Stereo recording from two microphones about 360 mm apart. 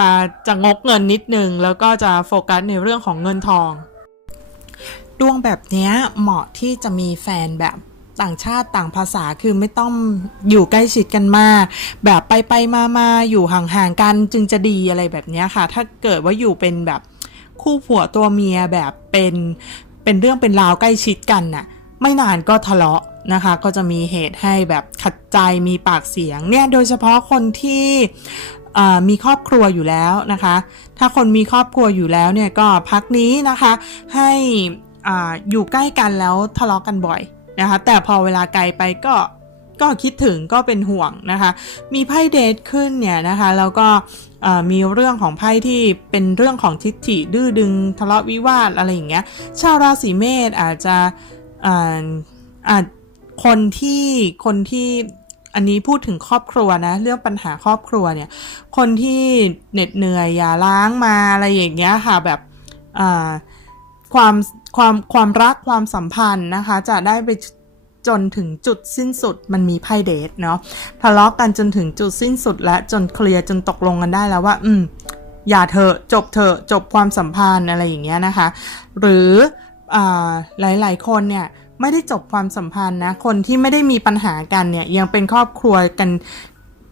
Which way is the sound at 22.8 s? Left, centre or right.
Left.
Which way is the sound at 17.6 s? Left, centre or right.
Left.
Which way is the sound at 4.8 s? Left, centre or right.
Centre.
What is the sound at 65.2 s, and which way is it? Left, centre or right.
Speech, centre.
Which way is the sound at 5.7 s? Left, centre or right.
Centre.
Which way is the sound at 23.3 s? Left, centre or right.
Centre.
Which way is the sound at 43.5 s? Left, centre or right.
Centre.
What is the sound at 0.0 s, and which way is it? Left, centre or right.
A woman's voice, centre.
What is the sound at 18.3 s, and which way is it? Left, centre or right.
A woman's voice, centre.